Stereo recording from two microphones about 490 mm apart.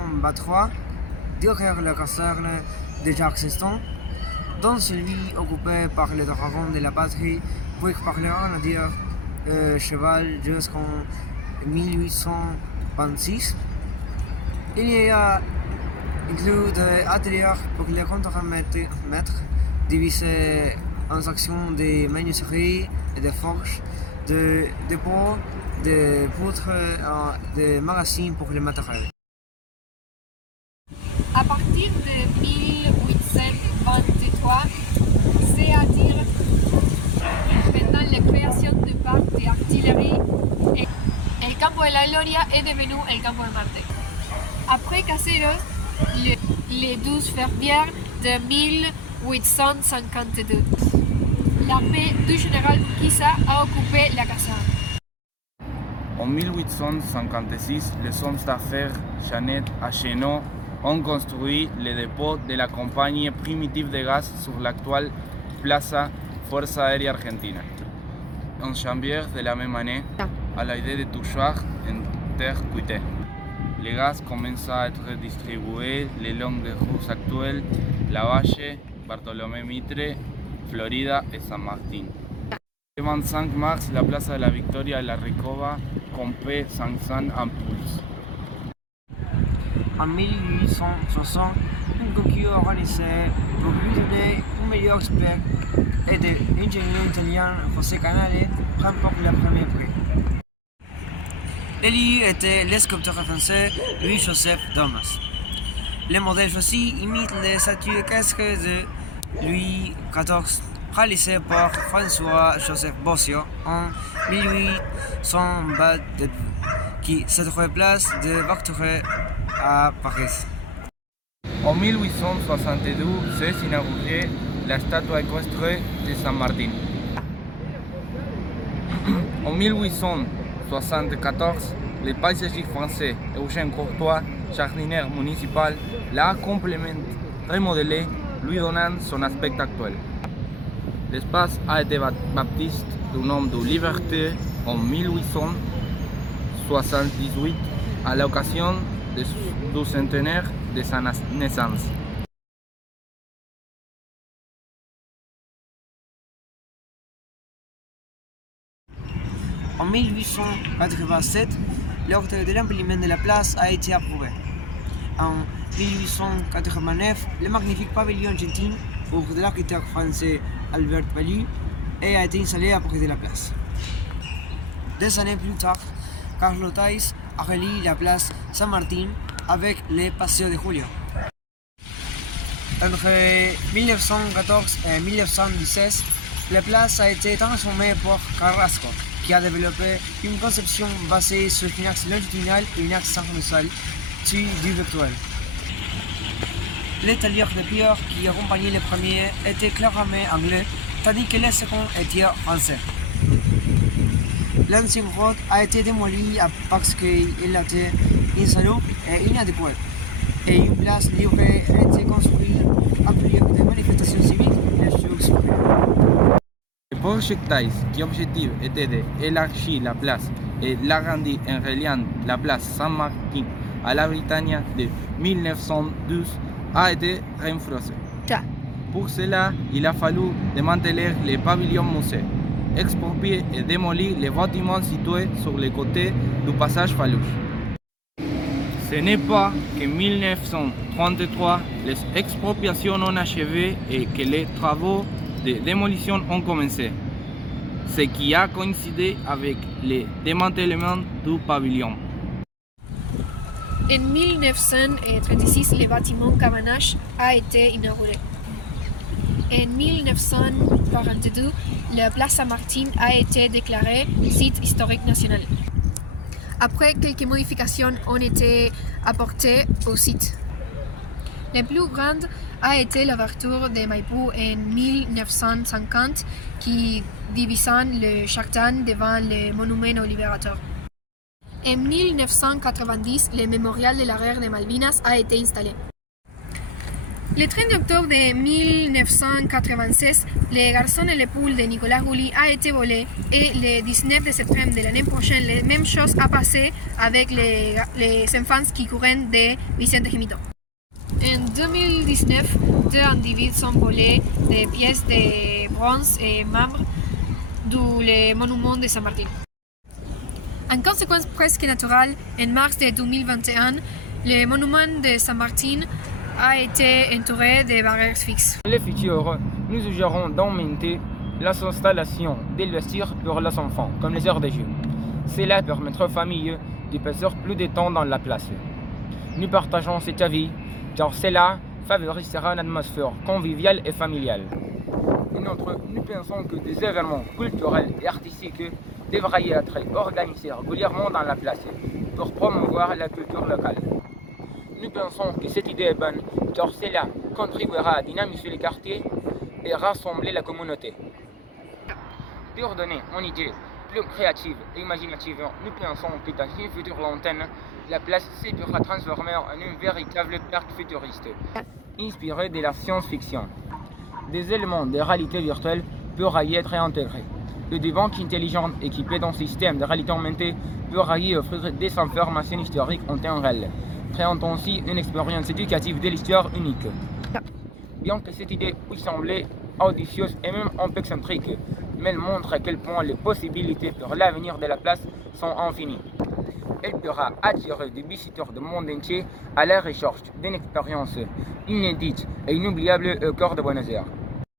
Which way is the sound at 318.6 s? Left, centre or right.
Centre.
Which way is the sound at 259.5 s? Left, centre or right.
Right.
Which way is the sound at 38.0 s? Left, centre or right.
Right.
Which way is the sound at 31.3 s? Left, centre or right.
Right.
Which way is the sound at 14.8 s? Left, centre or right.
Right.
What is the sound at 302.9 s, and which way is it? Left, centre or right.
Speech, right.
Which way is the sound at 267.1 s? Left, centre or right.
Right.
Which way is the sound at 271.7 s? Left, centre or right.
Right.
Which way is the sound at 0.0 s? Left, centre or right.
Right.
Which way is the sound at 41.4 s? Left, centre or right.
Right.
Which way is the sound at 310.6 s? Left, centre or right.
Right.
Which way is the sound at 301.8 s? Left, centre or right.
Right.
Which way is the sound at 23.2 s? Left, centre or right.
Right.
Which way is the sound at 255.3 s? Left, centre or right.
Right.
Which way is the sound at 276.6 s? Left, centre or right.
Right.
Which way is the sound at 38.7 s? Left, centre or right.
Right.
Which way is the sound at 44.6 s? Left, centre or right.
Right.